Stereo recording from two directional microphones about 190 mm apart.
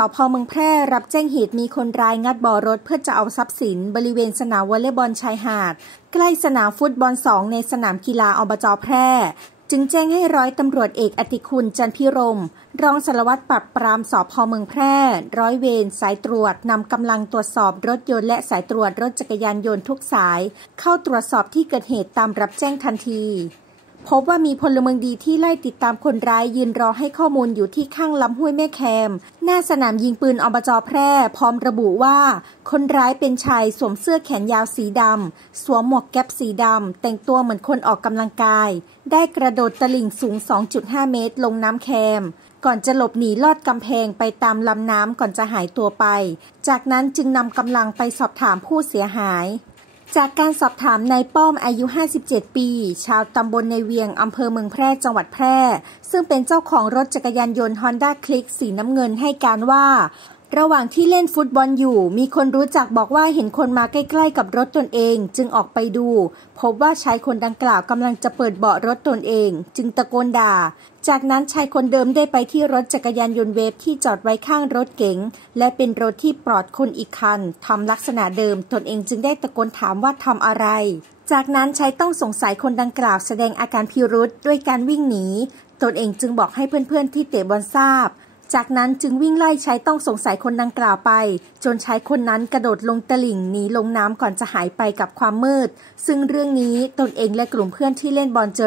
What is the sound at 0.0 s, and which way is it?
Speech, 20° right (ahead or behind).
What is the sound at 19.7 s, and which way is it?
A woman's voice, 25° right (ahead or behind).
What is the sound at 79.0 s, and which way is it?
A woman's voice, 25° right (ahead or behind).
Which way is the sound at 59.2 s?
25° right (ahead or behind).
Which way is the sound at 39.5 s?
25° right (ahead or behind).